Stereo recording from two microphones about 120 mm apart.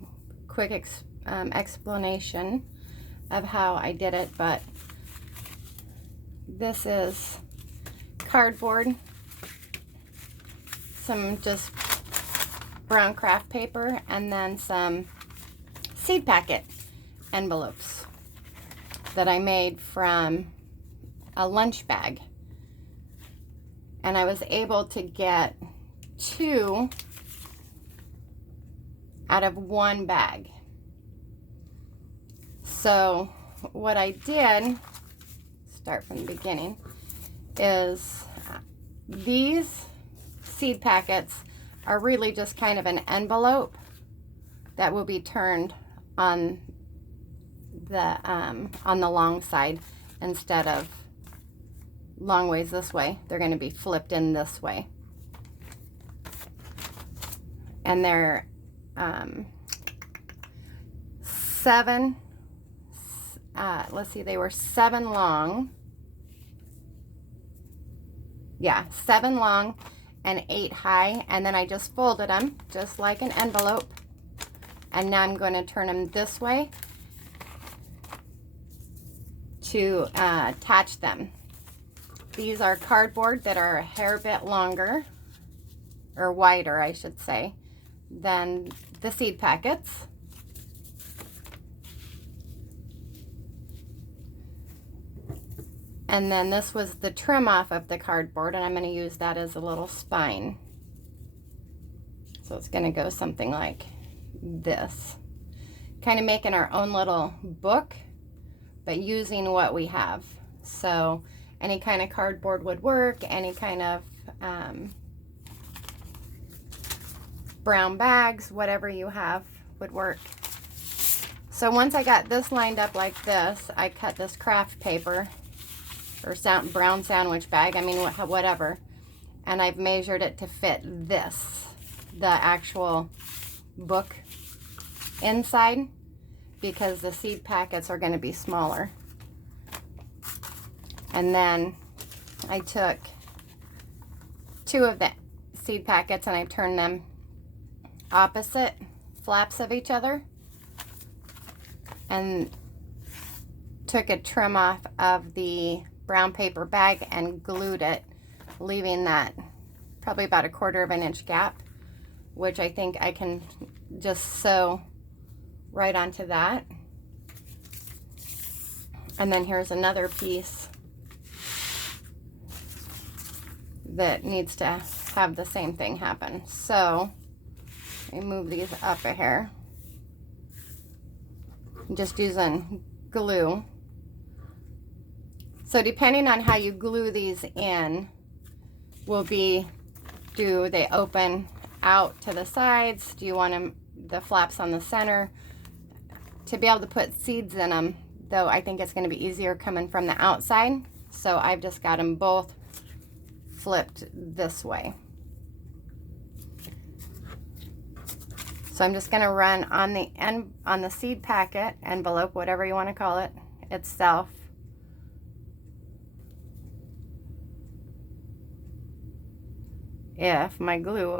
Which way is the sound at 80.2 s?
40° right (ahead or behind).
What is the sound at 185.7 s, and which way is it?
A woman's voice, 40° right (ahead or behind).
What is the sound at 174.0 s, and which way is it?
A woman's voice, 35° right (ahead or behind).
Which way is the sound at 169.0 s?
40° right (ahead or behind).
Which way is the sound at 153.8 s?
40° right (ahead or behind).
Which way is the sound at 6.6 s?
50° right (ahead or behind).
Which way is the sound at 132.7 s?
40° right (ahead or behind).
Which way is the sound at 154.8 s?
35° right (ahead or behind).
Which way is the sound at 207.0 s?
30° left (ahead or behind).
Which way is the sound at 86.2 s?
35° right (ahead or behind).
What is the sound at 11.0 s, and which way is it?
A woman's voice, 50° right (ahead or behind).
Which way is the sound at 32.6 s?
45° right (ahead or behind).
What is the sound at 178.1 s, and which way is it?
A woman's voice, 40° right (ahead or behind).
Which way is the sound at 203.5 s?
30° right (ahead or behind).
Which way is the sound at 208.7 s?
35° right (ahead or behind).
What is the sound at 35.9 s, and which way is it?
A woman's voice, 35° right (ahead or behind).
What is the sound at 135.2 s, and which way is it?
A woman's voice, 45° right (ahead or behind).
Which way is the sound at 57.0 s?
Centre (ahead or behind).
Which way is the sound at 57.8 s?
45° right (ahead or behind).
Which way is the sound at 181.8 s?
35° right (ahead or behind).